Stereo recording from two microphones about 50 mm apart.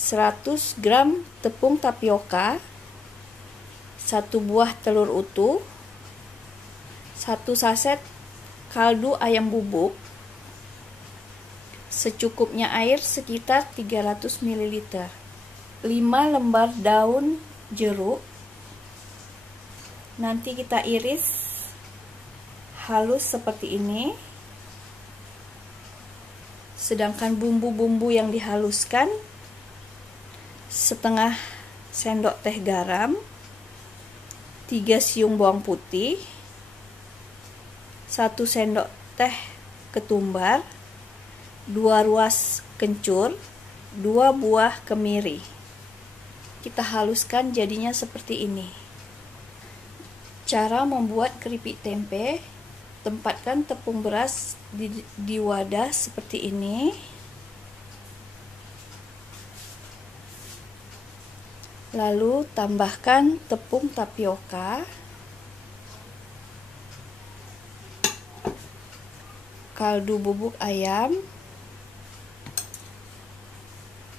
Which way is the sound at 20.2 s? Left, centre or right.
Right.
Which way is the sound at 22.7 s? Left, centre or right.
Right.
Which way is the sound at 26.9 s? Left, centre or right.
Centre.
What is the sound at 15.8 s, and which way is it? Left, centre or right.
A woman's voice, right.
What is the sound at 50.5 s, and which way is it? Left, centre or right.
A woman's voice, centre.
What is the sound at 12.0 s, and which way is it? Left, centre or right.
Speech, left.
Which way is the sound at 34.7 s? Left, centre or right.
Left.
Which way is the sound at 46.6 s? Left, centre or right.
Left.